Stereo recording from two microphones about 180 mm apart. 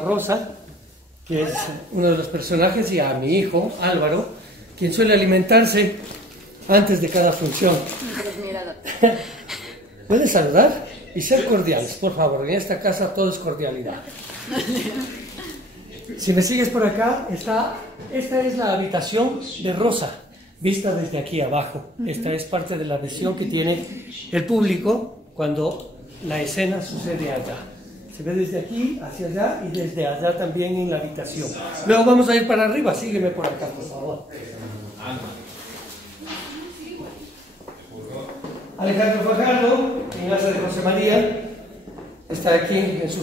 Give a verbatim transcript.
Rosa, que es uno de los personajes, y a mi hijo, Álvaro, quien suele alimentarse antes de cada función. Pueden saludar y ser cordiales, por favor. En esta casa todo es cordialidad. Si me sigues por acá, está, esta es la habitación de Rosa, vista desde aquí abajo. Esta es parte de la visión que tiene el público cuando la escena sucede allá. Se ve desde aquí hacia allá y desde allá también en la habitación. Luego vamos a ir para arriba. Sígueme por acá, por favor. Alejandro Fajardo, en casa de José María, está aquí en su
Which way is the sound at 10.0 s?
45° right (ahead or behind).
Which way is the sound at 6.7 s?
55° right (ahead or behind).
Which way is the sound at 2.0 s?
55° right (ahead or behind).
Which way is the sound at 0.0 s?
10° right (ahead or behind).